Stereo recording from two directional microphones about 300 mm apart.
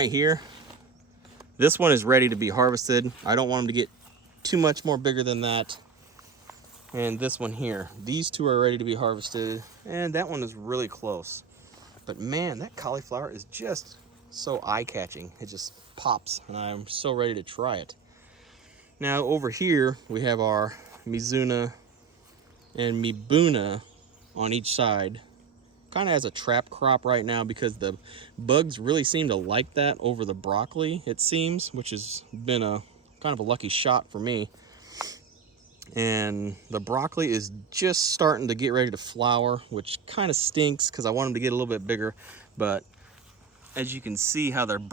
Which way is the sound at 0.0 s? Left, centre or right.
Centre.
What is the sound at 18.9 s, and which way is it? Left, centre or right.
Speech, centre.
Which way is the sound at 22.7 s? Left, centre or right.
Centre.